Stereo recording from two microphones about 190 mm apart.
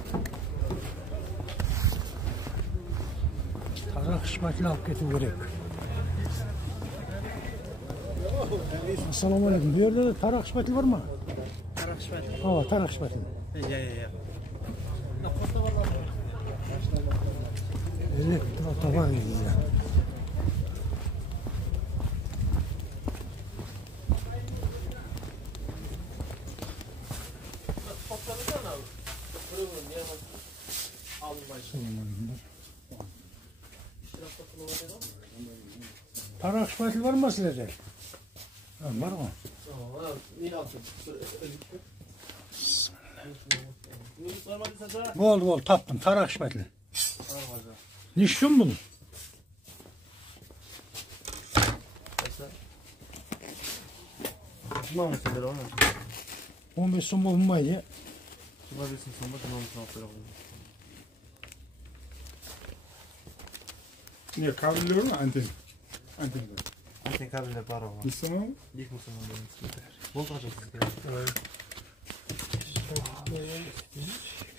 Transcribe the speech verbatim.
Taraq машина алып кету керек. Assalomu alaykum. Bu yerda da taraq shpatil bormi? Taraq shpatil. Ha, taraq shpatil. Ya, ya, ya. Elektrotovar deydilar. Taraq shpatil bormi sizlarda? Ha, bormi? Ha, men oldim. Bo'ldi, bo'ldi, topdim. Taraq shpatil. Necha so'm buni? o'n besh so'm bo'lmaydi. yigirma besh so'm bo'ladi. Ne kablolar mı? Anten. Anten. Anten kablolar var ama. Bir so'm? ikki ming so'm. Bo'ldi.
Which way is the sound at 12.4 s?
25° left (ahead or behind).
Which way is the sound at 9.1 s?
25° left (ahead or behind).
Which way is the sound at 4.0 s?
5° left (ahead or behind).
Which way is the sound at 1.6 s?
15° right (ahead or behind).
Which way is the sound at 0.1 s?
15° left (ahead or behind).